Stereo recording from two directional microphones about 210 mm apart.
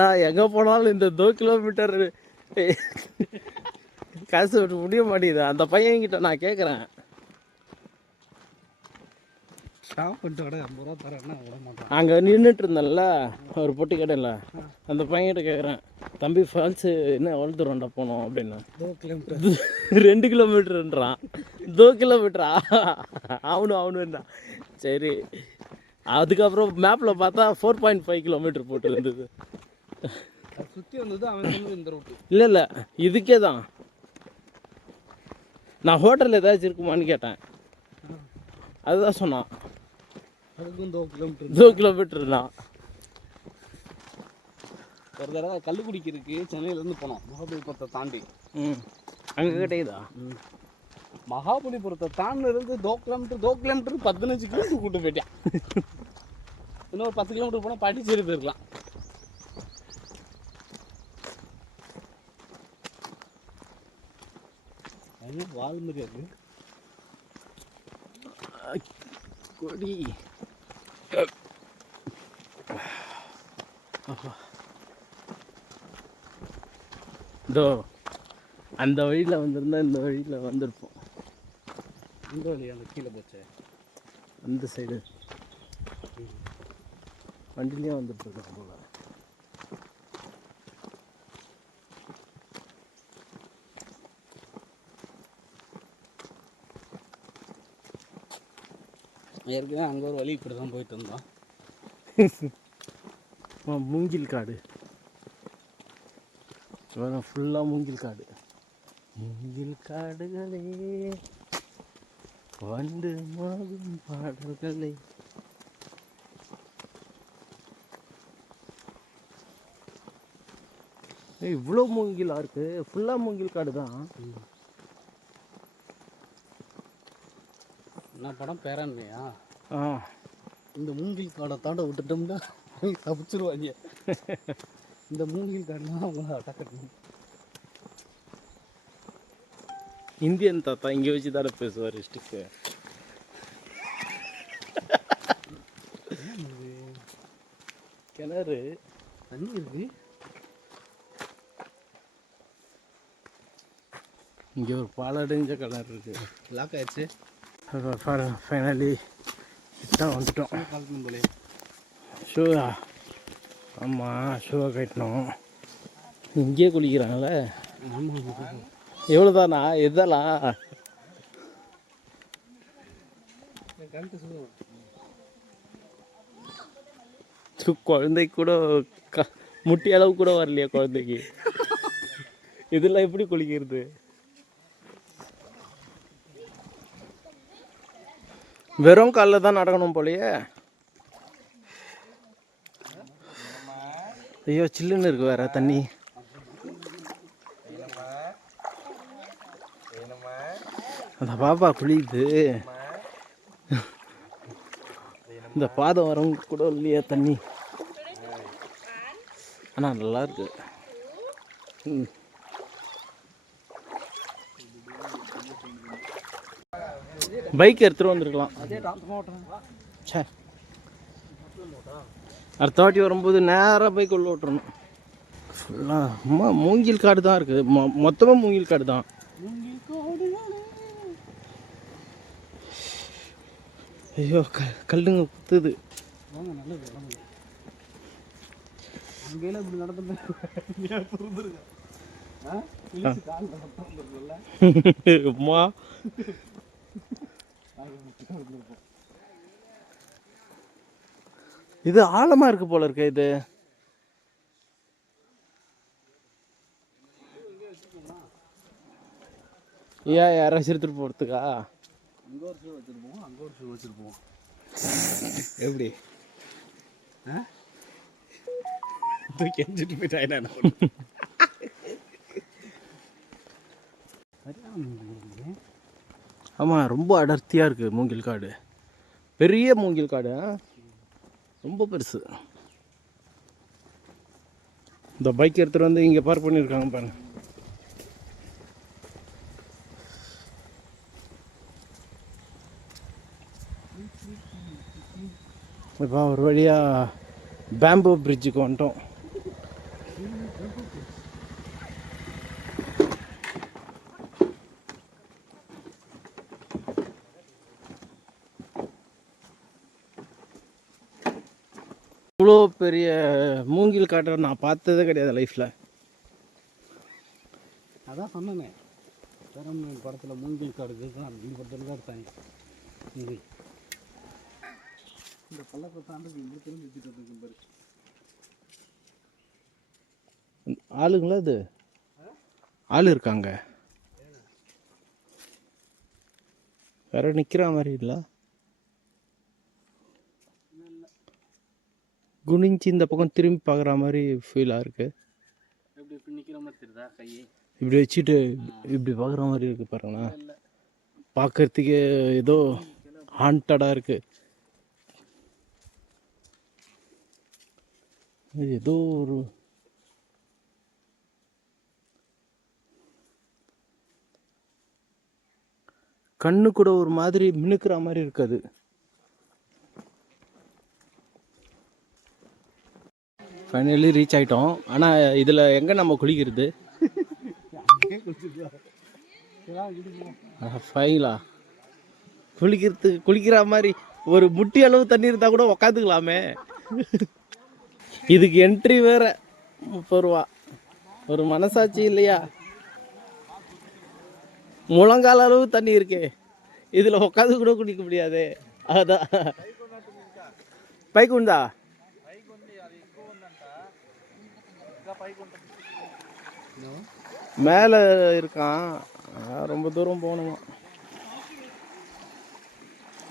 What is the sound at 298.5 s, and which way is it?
Speech, 30° right (ahead or behind).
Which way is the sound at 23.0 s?
15° left (ahead or behind).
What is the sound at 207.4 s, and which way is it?
Rowboat, 15° right (ahead or behind).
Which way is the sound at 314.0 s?
40° right (ahead or behind).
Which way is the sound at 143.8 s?
Centre (ahead or behind).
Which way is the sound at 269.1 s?
40° left (ahead or behind).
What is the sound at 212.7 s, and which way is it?
Boat, 20° right (ahead or behind).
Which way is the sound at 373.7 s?
20° right (ahead or behind).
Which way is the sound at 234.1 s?
35° right (ahead or behind).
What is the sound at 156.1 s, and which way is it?
Speech, 50° right (ahead or behind).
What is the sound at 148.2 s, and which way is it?
Speech, 10° left (ahead or behind).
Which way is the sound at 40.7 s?
55° left (ahead or behind).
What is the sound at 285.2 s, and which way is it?
Speech, 35° right (ahead or behind).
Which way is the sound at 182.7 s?
25° left (ahead or behind).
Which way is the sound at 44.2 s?
20° right (ahead or behind).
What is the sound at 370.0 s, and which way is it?
Walk, 10° right (ahead or behind).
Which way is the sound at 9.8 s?
55° left (ahead or behind).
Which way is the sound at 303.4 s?
Centre (ahead or behind).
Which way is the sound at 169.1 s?
20° left (ahead or behind).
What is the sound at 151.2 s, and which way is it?
Walk, 5° right (ahead or behind).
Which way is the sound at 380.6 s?
20° right (ahead or behind).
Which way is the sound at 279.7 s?
20° right (ahead or behind).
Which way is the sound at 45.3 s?
30° left (ahead or behind).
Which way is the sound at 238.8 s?
30° right (ahead or behind).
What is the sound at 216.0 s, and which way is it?
Boat, 5° right (ahead or behind).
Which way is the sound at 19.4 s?
25° left (ahead or behind).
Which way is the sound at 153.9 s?
10° right (ahead or behind).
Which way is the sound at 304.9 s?
15° right (ahead or behind).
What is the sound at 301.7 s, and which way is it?
Vehicle, 5° left (ahead or behind).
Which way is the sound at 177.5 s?
20° left (ahead or behind).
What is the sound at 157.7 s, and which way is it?
Speech, 5° right (ahead or behind).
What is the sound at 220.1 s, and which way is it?
Speech, 25° right (ahead or behind).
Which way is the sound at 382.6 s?
40° right (ahead or behind).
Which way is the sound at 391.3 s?
30° left (ahead or behind).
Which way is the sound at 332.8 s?
35° right (ahead or behind).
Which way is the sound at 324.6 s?
Centre (ahead or behind).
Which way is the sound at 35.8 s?
30° left (ahead or behind).